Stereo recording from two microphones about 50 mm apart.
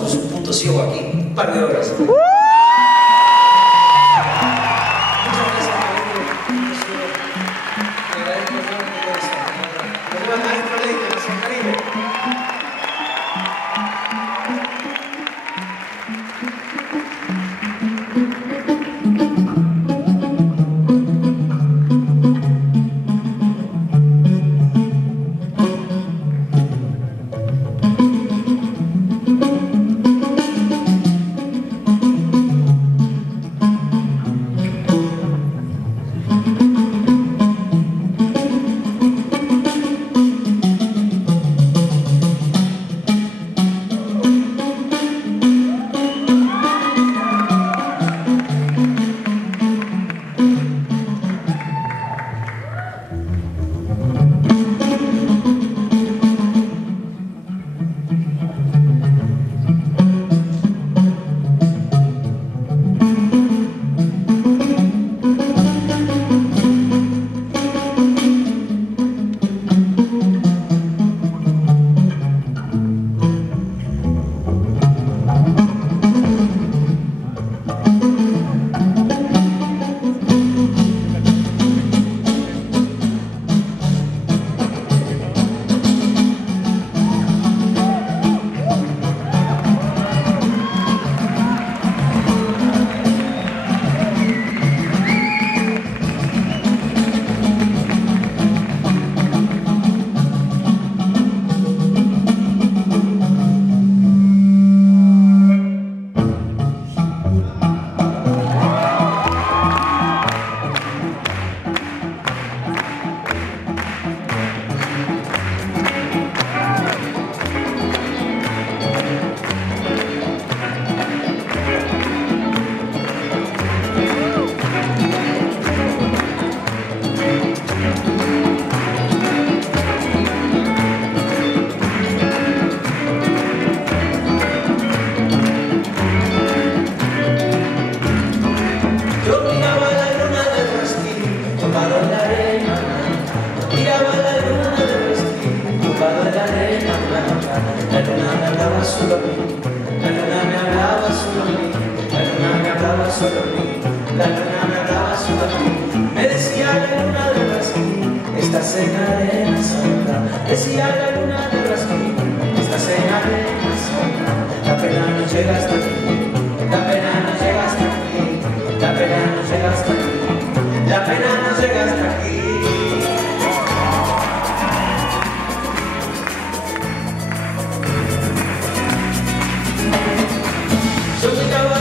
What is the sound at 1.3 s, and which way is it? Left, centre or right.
A man's voice, centre.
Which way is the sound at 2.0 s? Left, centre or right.
Left.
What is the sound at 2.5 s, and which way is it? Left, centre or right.
Music, left.